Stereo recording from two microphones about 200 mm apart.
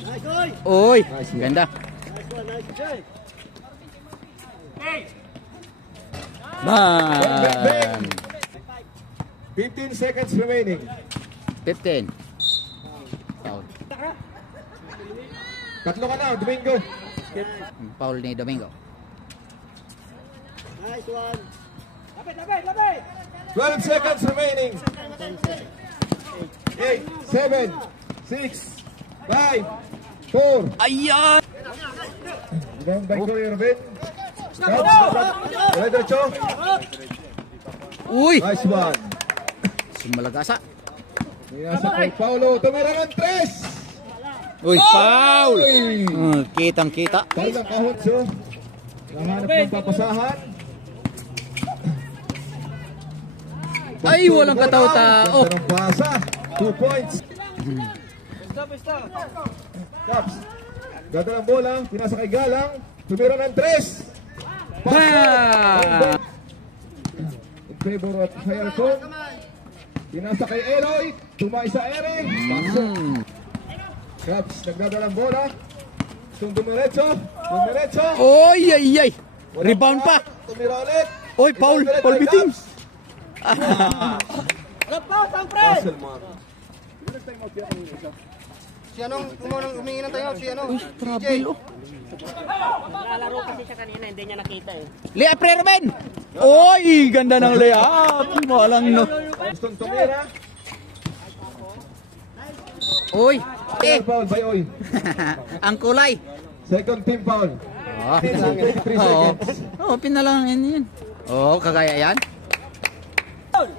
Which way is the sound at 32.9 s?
45° right (ahead or behind).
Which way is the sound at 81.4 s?
40° left (ahead or behind).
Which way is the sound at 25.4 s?
15° left (ahead or behind).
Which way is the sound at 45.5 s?
35° right (ahead or behind).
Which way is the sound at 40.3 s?
50° left (ahead or behind).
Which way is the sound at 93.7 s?
55° right (ahead or behind).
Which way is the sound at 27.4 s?
30° right (ahead or behind).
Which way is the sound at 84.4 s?
45° left (ahead or behind).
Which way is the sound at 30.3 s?
30° right (ahead or behind).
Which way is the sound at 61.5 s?
35° right (ahead or behind).